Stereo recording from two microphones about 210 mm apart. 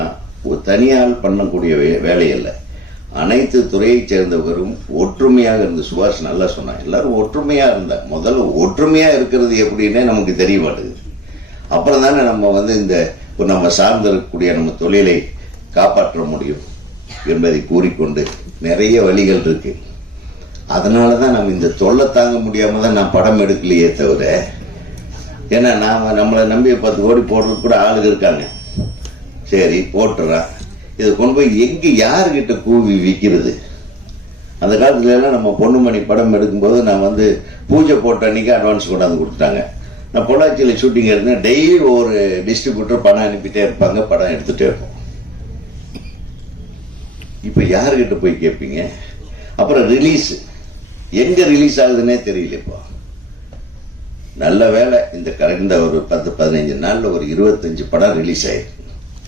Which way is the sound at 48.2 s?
55° right (ahead or behind).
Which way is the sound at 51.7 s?
50° right (ahead or behind).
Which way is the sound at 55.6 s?
50° right (ahead or behind).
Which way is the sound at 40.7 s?
55° right (ahead or behind).